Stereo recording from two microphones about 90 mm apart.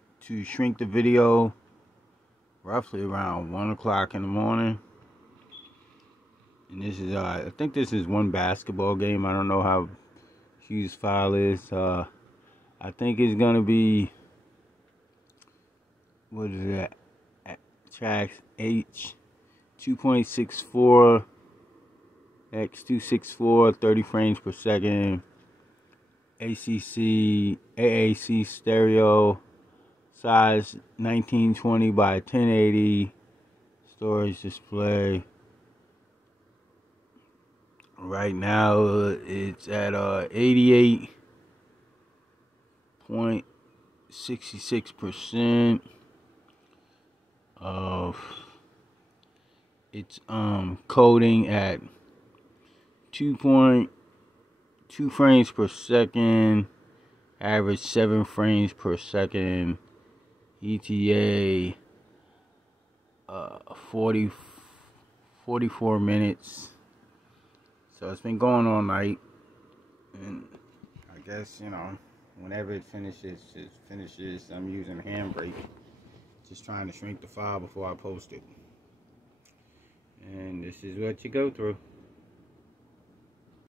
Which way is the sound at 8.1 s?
15° left (ahead or behind).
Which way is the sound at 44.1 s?
5° right (ahead or behind).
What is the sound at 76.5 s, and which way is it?
Speech, 40° right (ahead or behind).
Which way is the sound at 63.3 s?
10° right (ahead or behind).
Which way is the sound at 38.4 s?
Centre (ahead or behind).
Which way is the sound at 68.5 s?
Centre (ahead or behind).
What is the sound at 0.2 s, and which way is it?
Speech, 15° left (ahead or behind).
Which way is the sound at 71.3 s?
40° right (ahead or behind).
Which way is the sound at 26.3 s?
20° left (ahead or behind).